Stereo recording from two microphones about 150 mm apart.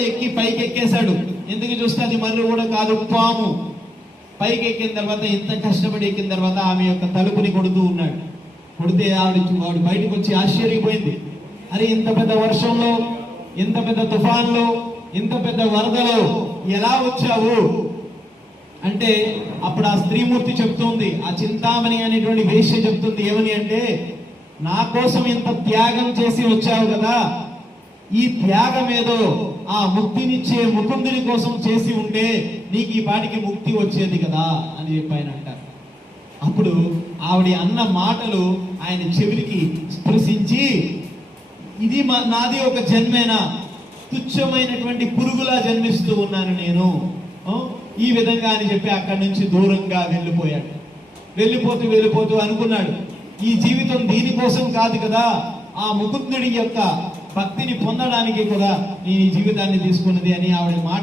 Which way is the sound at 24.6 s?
15° right (ahead or behind).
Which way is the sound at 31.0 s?
15° right (ahead or behind).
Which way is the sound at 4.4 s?
15° right (ahead or behind).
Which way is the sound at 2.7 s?
15° right (ahead or behind).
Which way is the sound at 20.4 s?
15° right (ahead or behind).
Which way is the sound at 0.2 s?
15° right (ahead or behind).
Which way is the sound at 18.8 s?
15° right (ahead or behind).